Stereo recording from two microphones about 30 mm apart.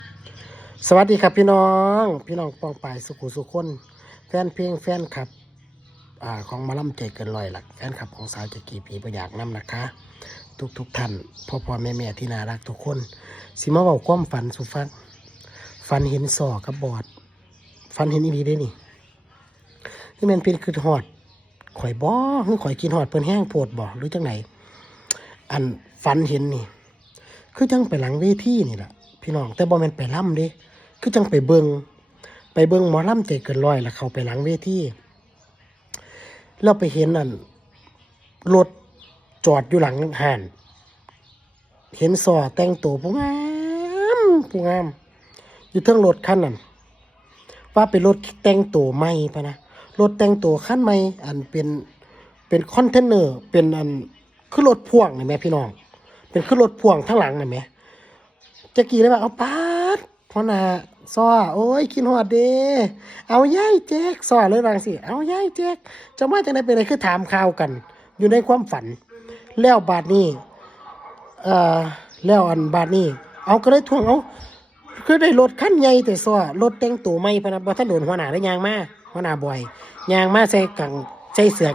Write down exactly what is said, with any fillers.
สวัสดีครับพี่น้องพี่น้องปองปายสุขุสุขคนแฟนเพลงแฟนคลับอ่าของมาล่ำใจเกินร้อยหลักแฟนคลับของสาวจะกี่ปีประหยัดน้ำนะคะทุกทุกท่านพ่อพ่อแม่แม่ที่น่ารักทุกคนสิมาบอกความฝันสุฟังฝันเห็นสอกับบอดฝันเห็นอีดีได้นี่ที่มันเป็นคือหอดข่อยบ่หรือข่อยกินหอดเปิ้นแห้งโพดบ่หรือจังไหนอันฝันเห็นนี่คือจังไปหลังเวทีนี่แหละพี่น้องแต่บ่แม่นไปล่ำเด้คือจังไปเบิงไปเบิงหมอล่ำใจเกินร้อยแล้วเขาไปหลังเวทีเราไปเห็นนั่นรถจอดอยู่หลังห้านเห็นสอแต่งตัวผู้งามผู้งามอยู่เทิงรถคันนั้นว่าเป็นรถแต่งตัวใหม่ปะนะรถแต่งตัวคันใหม่อันเป็นเป็นคอนเทนเนอร์เป็นอันคือรถพ่วงนี่แม่พี่น้องเป็นคือรถพ่วงทั้งหลังนี่แม่จะกี่ได้ป่ะเอาปาดพ่อนาซ้อโอ้ยกินหอดเด้เอาย่ายแจ๊กซ้อเลยบางสิเอาย่ายแจ๊กจะมาจากไหนเป็นอะไรคือถามข่าวกันอยู่ในความฝันแล้วบาดนี้เอ่อแล้วอันบาดนี้เอาก็เลยทวงเอาคือได้รถคันใหญ่แต่ซ้อรถแต่งตัวใหม่พะนะบ่ทันโดนหัวหน้าได้ยางมาหัวหน้าบ่อยยางมาใส่กังใส่เสื้อ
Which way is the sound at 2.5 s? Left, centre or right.
Left.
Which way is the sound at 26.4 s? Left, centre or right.
Left.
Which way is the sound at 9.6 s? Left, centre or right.
Left.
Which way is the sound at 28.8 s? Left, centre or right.
Left.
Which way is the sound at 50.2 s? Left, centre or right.
Left.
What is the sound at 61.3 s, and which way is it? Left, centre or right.
Speech, left.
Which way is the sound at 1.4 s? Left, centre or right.
Left.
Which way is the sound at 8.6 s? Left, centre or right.
Left.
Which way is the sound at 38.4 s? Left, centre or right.
Left.